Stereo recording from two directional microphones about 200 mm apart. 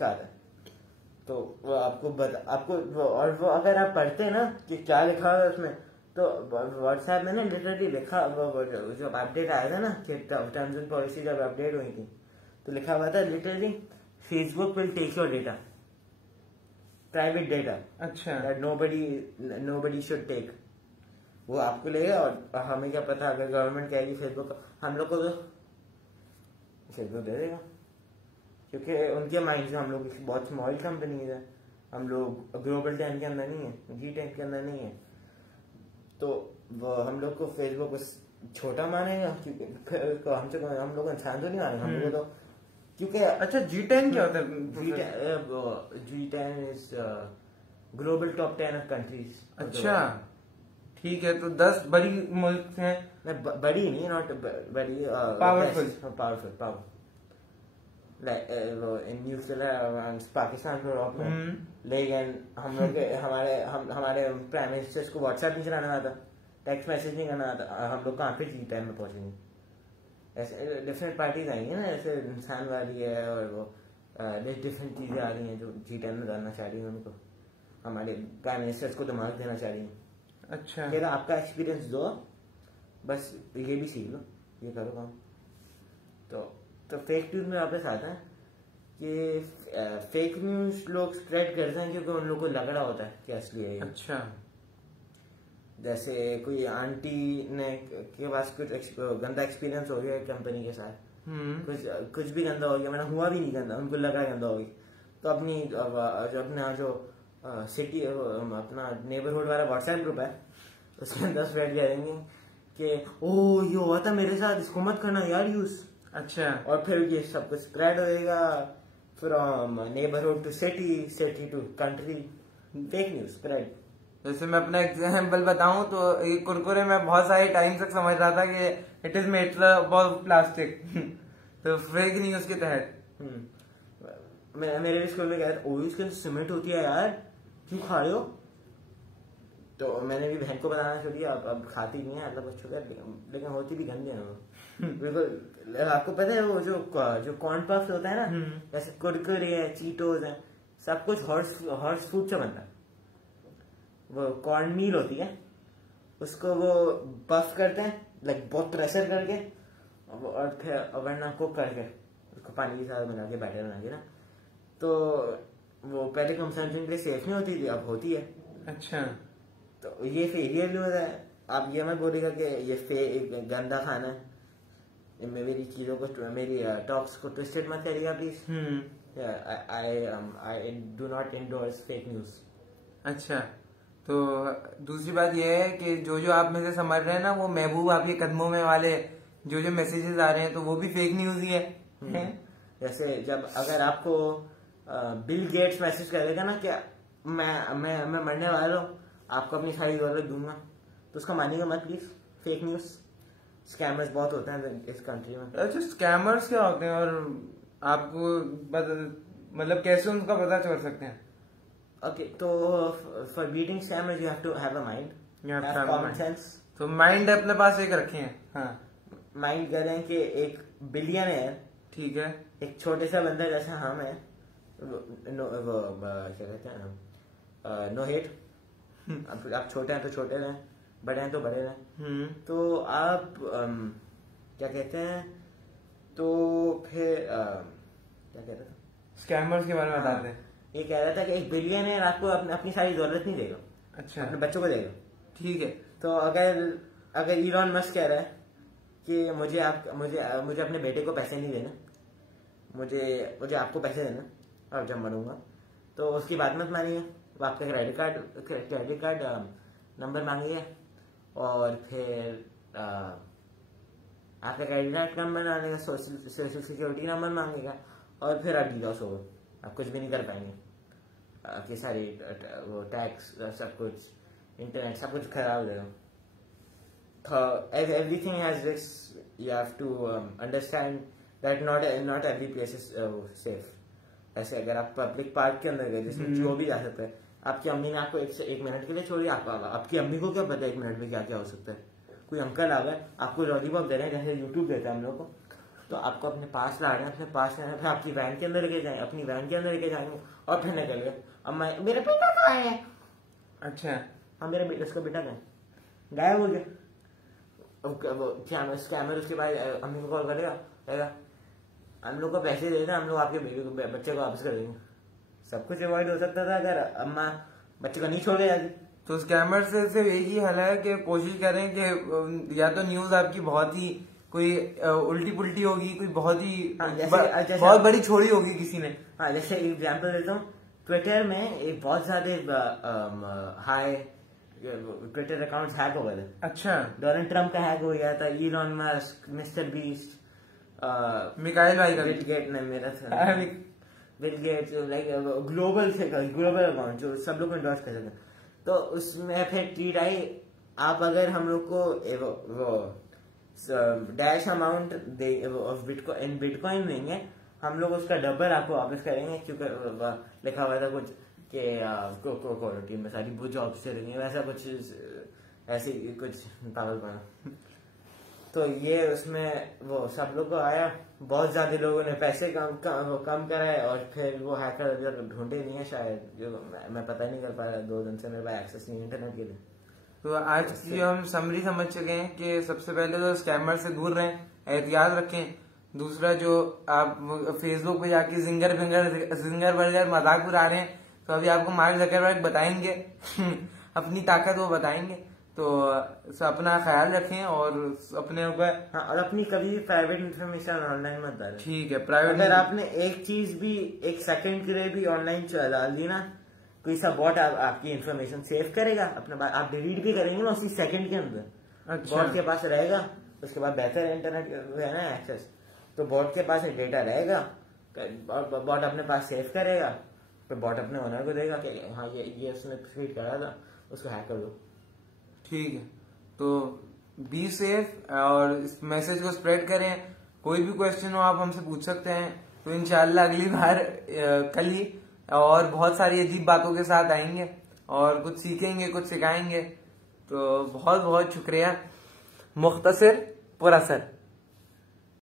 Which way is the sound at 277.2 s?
15° left (ahead or behind).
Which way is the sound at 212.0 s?
15° left (ahead or behind).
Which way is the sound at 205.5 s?
15° right (ahead or behind).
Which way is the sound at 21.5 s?
15° left (ahead or behind).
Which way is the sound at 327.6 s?
15° right (ahead or behind).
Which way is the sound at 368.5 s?
15° left (ahead or behind).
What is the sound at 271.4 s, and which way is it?
A man's voice, 15° left (ahead or behind).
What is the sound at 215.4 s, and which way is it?
Speech, 10° right (ahead or behind).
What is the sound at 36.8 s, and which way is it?
A man's voice, 20° left (ahead or behind).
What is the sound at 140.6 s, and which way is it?
A man's voice, 15° left (ahead or behind).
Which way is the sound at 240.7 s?
15° left (ahead or behind).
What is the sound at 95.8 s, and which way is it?
Speech, 15° left (ahead or behind).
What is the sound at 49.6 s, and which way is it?
A man's voice, 15° right (ahead or behind).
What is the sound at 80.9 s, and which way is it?
Speech, 15° left (ahead or behind).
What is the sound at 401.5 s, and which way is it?
Speech, 10° right (ahead or behind).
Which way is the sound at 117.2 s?
15° left (ahead or behind).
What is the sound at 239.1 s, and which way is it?
A man's voice, 10° right (ahead or behind).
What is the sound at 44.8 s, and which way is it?
A man's voice, 15° left (ahead or behind).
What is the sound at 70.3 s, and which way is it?
Speech, 15° left (ahead or behind).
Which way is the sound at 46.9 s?
15° left (ahead or behind).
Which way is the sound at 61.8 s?
15° left (ahead or behind).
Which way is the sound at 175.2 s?
20° left (ahead or behind).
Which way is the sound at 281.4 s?
15° left (ahead or behind).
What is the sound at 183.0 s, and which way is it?
Speech, 10° right (ahead or behind).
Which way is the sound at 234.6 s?
15° left (ahead or behind).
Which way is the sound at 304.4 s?
15° left (ahead or behind).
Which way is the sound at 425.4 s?
15° right (ahead or behind).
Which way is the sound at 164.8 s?
15° left (ahead or behind).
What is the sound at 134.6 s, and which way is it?
A man's voice, 15° left (ahead or behind).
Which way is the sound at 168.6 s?
10° right (ahead or behind).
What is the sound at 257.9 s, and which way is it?
A man's voice, 15° left (ahead or behind).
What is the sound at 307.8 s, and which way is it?
A man's voice, 15° left (ahead or behind).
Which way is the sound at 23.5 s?
15° left (ahead or behind).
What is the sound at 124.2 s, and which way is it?
A man's voice, 15° right (ahead or behind).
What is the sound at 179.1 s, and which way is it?
Speech, 15° left (ahead or behind).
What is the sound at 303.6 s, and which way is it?
Speech, 10° right (ahead or behind).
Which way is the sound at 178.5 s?
5° right (ahead or behind).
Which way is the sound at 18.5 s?
15° left (ahead or behind).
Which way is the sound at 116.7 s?
20° left (ahead or behind).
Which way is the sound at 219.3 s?
15° left (ahead or behind).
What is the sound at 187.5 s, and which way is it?
A man's voice, 15° right (ahead or behind).